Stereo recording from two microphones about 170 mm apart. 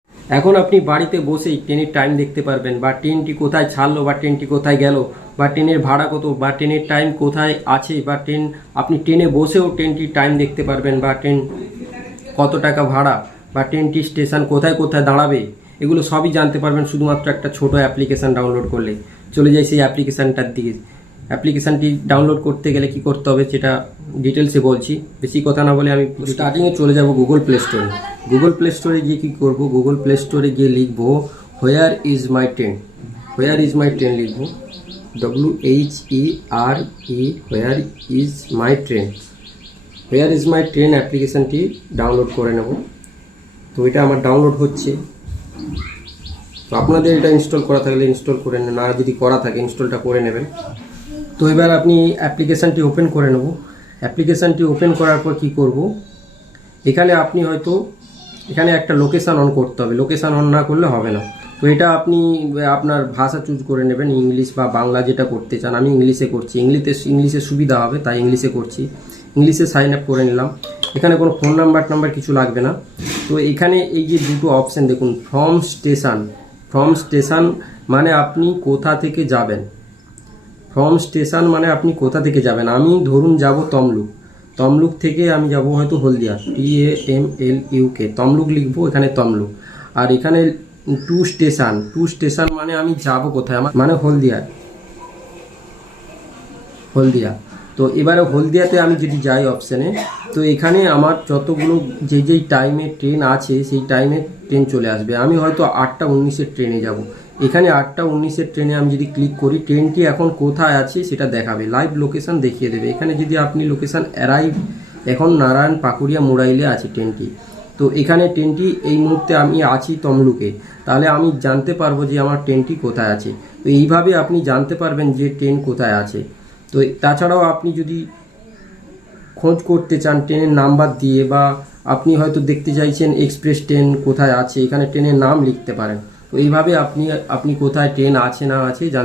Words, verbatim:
এখন আপনি বাড়িতে বসেই ট্রেনের টাইম দেখতে পারবেন, বা ট্রেনটি কোথায় ছাড়লো, বা ট্রেনটি কোথায় গেল, বা ট্রেনের ভাড়া কত, বা ট্রেনের টাইম কোথায় আছে, বা ট্রেন আপনি ট্রেনে বসেও ট্রেনটির টাইম দেখতে পারবেন, বা ট্রেন কত টাকা ভাড়া, বা ট্রেনটি স্টেশন কোথায় কোথায় দাঁড়াবে, এগুলো সবই জানতে পারবেন শুধুমাত্র একটা ছোট অ্যাপ্লিকেশান ডাউনলোড করলে। চলে যাই সেই অ্যাপ্লিকেশানটার দিকে। অ্যাপ্লিকেশানটি ডাউনলোড করতে গেলে কি করতে হবে সেটা ডিটেলসে বলছি, বেশি কথা না বলে আমি স্টার্টিংয়ে চলে যাব গুগল প্লে স্টোরে। গুগল প্লে স্টোরে গিয়ে কী করবো, গুগল প্লে স্টোরে গিয়ে লিখবো where is my train, where is my train লিখবো, W H E R E, where is my train. Where is my train অ্যাপ্লিকেশানটি download করে নেব। তো এটা আমার ডাউনলোড হচ্ছে। তো আপনাদের এটা ইনস্টল করা থাকলে ইনস্টল করে নেন, না যদি করা থাকে ইনস্টলটা করে নেবেন। তো এবার আপনি অ্যাপ্লিকেশানটি ওপেন করে নেব। অ্যাপ্লিকেশানটি ওপেন করার পর কি করব, এখানে আপনি হয়তো এখানে একটা লোকেশান অন করতে হবে, লোকেশান অন না করলে হবে না। তো এটা আপনি আপনার ভাষা চুজ করে নেবেন, ইংলিশ বা বাংলা যেটা করতে চান। আমি ইংলিশে করছি, ইংলিশে ইংলিশে সুবিধা হবে তাই ইংলিশে করছি। ইংলিশে সাইন আপ করে নিলাম। এখানে কোনো ফোন নাম্বার টাম্বার কিছু লাগবে না। তো এখানে এই যে দুটো অপশান দেখুন, ফ্রম স্টেশন, ফ্রম স্টেশন মানে আপনি কোথা থেকে যাবেন, ফ্রম স্টেশন মানে আপনি কোথা থেকে যাবেন। আমি ধরুন যাব তমলুক, তমলুক থেকে আমি যাব হয়তো হলদিয়া, টি এ এম এল ইউ কে, তমলুক লিখবো এখানে তমলুক। আর এখানে টু স্টেশন, টু স্টেশন মানে আমি যাব কোথায়, আমার মানে হলদিয়া, হলদিয়া। তো এবারে হলদিয়াতে আমি যদি যাই অপশানে, তো এখানে আমার যতগুলো যে যেই টাইমে ট্রেন আছে সেই টাইমে ট্রেন চলে আসবে। আমি হয়তো আটটা উনিশের ট্রেনে যাব, এখানে আটটা উনিশের ট্রেনে আমি যদি ক্লিক করি, ট্রেনটি এখন কোথায় আছে সেটা দেখাবে, লাইভ লোকেশান দেখিয়ে দেবে। এখানে যদি আপনি লোকেশান অ্যারাইভ, এখন নারায়ণ পাকুড়িয়া মোড়াইলে আছে ট্রেনটি। তো এখানে ট্রেনটি এই মুহূর্তে আমি আছি তমলুকে, তাহলে আমি জানতে পারবো যে আমার ট্রেনটি কোথায় আছে। তো এইভাবে আপনি জানতে পারবেন যে ট্রেন কোথায় আছে। তো তাছাড়াও আপনি যদি খোঁজ করতে চান ট্রেনের নাম্বার দিয়ে, বা আপনি হয়তো দেখতে চাইছেন এক্সপ্রেস ট্রেন কোথায় আছে, এখানে ট্রেনের নাম লিখতে পারেন। তো এইভাবে আপনি আপনি কোথায় ট্রেন আছে না আছে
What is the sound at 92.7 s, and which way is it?
Speech, 20° right (ahead or behind).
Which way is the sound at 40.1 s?
20° right (ahead or behind).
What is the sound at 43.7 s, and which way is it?
Speech, 20° right (ahead or behind).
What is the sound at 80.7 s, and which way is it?
Speech, 20° right (ahead or behind).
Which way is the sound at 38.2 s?
20° right (ahead or behind).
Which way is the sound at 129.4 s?
20° right (ahead or behind).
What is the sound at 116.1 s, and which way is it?
Speech, 20° right (ahead or behind).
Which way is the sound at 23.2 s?
10° right (ahead or behind).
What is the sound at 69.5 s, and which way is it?
Speech, 20° right (ahead or behind).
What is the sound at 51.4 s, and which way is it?
Speech, 20° right (ahead or behind).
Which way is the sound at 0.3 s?
10° right (ahead or behind).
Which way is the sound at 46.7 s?
20° right (ahead or behind).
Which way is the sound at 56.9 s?
20° right (ahead or behind).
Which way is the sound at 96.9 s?
20° right (ahead or behind).